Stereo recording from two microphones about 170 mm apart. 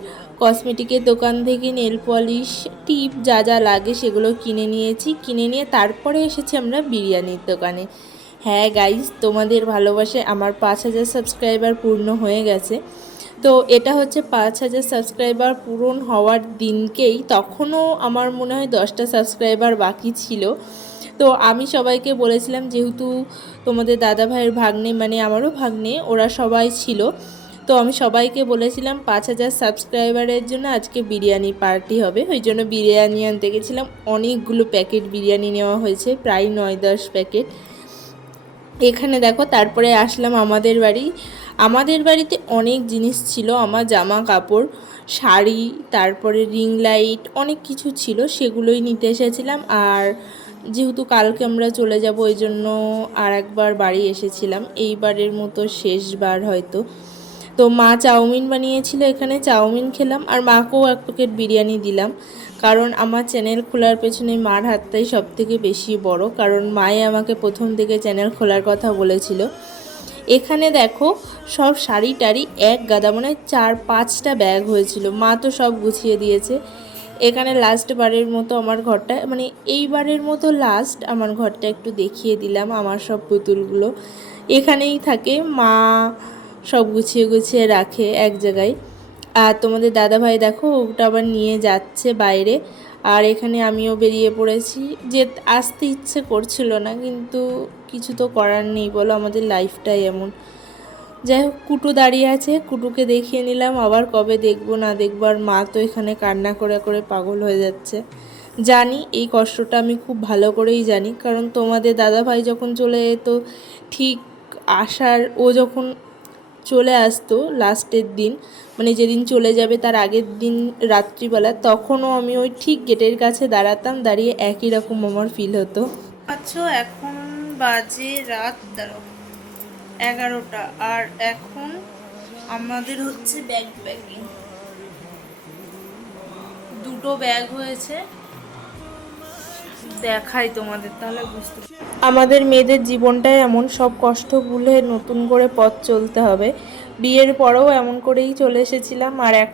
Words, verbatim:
কসমেটিকের দোকান থেকে nail polish টিপ যা যা লাগে সেগুলো কিনে নিয়েছি। কিনে নিয়ে তারপরে এসেছি আমরা বিরিয়ানির দোকানে। হ্যাঁ গাইজ, তোমাদের ভালোবাসায় আমার পাঁচ হাজার সাবস্ক্রাইবার পূর্ণ হয়ে গেছে। তো এটা হচ্ছে পাঁচ হাজার সাবস্ক্রাইবার পূরণ হওয়ার দিনকেই, তখনও আমার মনে হয় দশটা সাবস্ক্রাইবার বাকি ছিল। তো আমি সবাইকে বলেছিলাম, যেহেতু তোমাদের দাদা ভাইয়ের ভাগ্নে মানে আমারও ভাগ্নে ওরা সবাই ছিল, তো আমি সবাইকে বলেছিলাম পাঁচ হাজার সাবস্ক্রাইবারের জন্য আজকে বিরিয়ানি পার্টি হবে। ওই জন্য বিরিয়ানি আনতে গেছিলাম। অনেকগুলো প্যাকেট বিরিয়ানি নেওয়া হয়েছে, প্রায় নয় দশ প্যাকেট। এখানে দেখো, তারপরে আসলাম আমাদের বাড়ি। আমাদের বাড়িতে অনেক জিনিস ছিল, আমার জামা কাপড়, শাড়ি, তারপরে রিং লাইট, অনেক কিছু ছিল, সেগুলোই নিতে এসেছিলাম। আর যেহেতু কালকে আমরা চলে যাব ওই জন্য আর একবার বাড়ি এসেছিলাম, এইবারের মতো শেষবার হয়তো। তো মা চাউমিন বানিয়েছিল, এখানে চাউমিন খেলাম। আর মাকেও এক প্যাকেট বিরিয়ানি দিলাম, কারণ আমার চ্যানেল খোলার পেছনে মার হাতটাই সব থেকে বেশি বড়, কারণ মায়ে আমাকে প্রথম থেকে চ্যানেল খোলার কথা বলেছিল। এখানে দেখো সব শাড়ি টাড়ি এক গাদা, মানে চার পাঁচটা ব্যাগ হয়েছিল, মা তো সব গুছিয়ে দিয়েছে। এখানে লাস্ট বারের মতো আমার ঘরটা, মানে এইবারের মতো লাস্ট আমার ঘরটা একটু দেখিয়ে দিলাম। আমার সব পুতুলগুলো এখানেই থাকে, মা সব গুছিয়ে গুছিয়ে রাখে এক জায়গায়। আর তোমাদের দাদাভাই দেখো ওটা আবার নিয়ে যাচ্ছে বাইরে। আর এখানে আমিও বেরিয়ে পড়েছি, যে আসতে ইচ্ছে করছিল না, কিন্তু কিছু তো করার নেই বলো, আমাদের লাইফটাই এমন। যাই হোক, কুটু দাঁড়িয়ে আছে, কুটুকে দেখিয়ে নিলাম, আবার কবে দেখবো না দেখবো। আর মা তো এখানে কান্না করে করে পাগল হয়ে যাচ্ছে। জানি এই কষ্টটা আমি খুব ভালো করেই জানি, কারণ তোমাদের দাদাভাই যখন চলে যেত, ঠিক আসার ও যখন চলে আসতো লাস্টের দিন, মানে যেদিন চলে যাবে তার আগের দিন রাত্রিবেলা, তখনও আমি ওই ঠিক গেটের কাছে দাঁড়াতাম, দাঁড়িয়ে একই রকম আমার ফিল হতো। আচ্ছা, এখন বাজে রাত এগারোটা, আর এখন আমাদের হচ্ছে ব্যাগ প্যাকিং। দুটো ব্যাগ হয়েছে, দেখাই তোমাদের তাহলে বুঝতে। আমাদের মেয়েদের জীবনটাই এমন, সব কষ্ট ভুলে নতুন করে পথ চলতে হবে। বিয়ের পরেও এমন করেই চলে এসেছিলাম, আর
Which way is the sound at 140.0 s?
10° left (ahead or behind).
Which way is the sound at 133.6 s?
30° right (ahead or behind).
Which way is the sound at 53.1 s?
30° right (ahead or behind).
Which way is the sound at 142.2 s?
35° right (ahead or behind).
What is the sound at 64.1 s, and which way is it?
Speech, 25° right (ahead or behind).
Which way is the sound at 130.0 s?
5° left (ahead or behind).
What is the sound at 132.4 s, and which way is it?
Speech, centre (ahead or behind).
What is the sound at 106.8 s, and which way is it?
A woman's voice, 35° right (ahead or behind).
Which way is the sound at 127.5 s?
10° left (ahead or behind).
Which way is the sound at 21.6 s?
25° right (ahead or behind).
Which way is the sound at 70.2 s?
30° right (ahead or behind).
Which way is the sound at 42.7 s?
30° right (ahead or behind).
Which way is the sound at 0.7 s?
30° right (ahead or behind).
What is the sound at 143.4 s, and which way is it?
A woman's voice, 25° right (ahead or behind).